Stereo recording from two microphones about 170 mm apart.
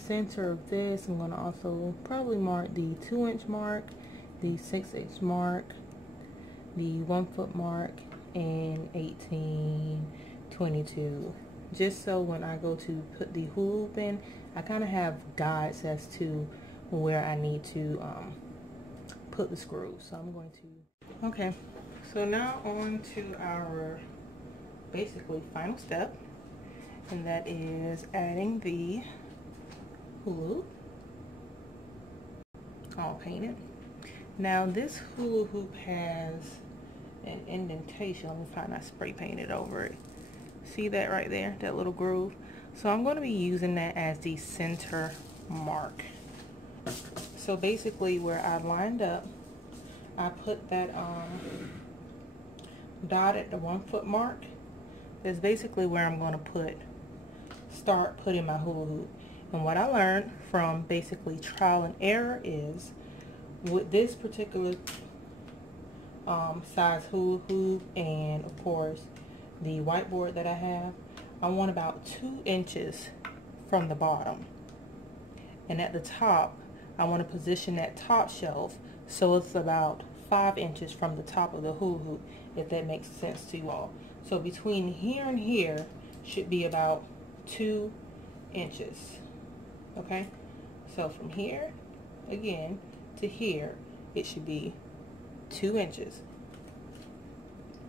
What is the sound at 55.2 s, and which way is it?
Speech, 50° left (ahead or behind).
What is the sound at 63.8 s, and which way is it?
Speech, 40° left (ahead or behind).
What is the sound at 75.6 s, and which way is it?
A woman's voice, 50° left (ahead or behind).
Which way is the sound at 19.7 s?
20° left (ahead or behind).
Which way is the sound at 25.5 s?
55° left (ahead or behind).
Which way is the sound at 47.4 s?
50° left (ahead or behind).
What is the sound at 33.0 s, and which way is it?
Speech, 60° left (ahead or behind).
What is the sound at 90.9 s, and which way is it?
A woman's voice, 50° left (ahead or behind).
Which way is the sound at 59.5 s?
50° left (ahead or behind).